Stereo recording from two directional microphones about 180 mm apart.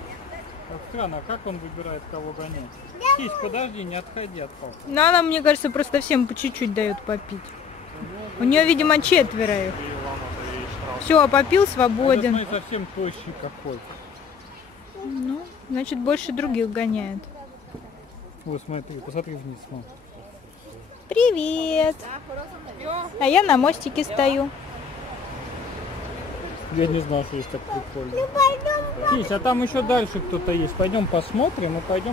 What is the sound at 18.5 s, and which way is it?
Speech, 40° left (ahead or behind).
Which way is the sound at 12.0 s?
35° left (ahead or behind).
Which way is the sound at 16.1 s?
5° left (ahead or behind).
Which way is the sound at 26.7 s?
35° left (ahead or behind).